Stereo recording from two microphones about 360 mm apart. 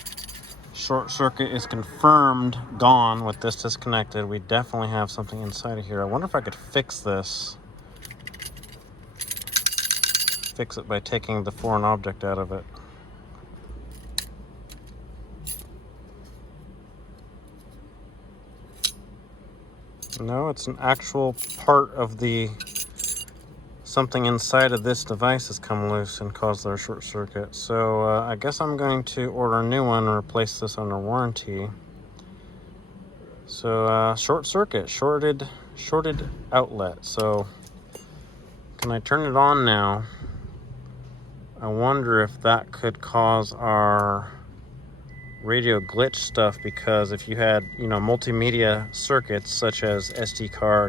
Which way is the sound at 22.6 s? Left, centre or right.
Right.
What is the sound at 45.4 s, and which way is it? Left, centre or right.
Speech, centre.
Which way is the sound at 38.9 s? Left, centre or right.
Centre.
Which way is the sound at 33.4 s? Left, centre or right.
Centre.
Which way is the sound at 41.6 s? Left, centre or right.
Centre.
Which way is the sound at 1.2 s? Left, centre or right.
Centre.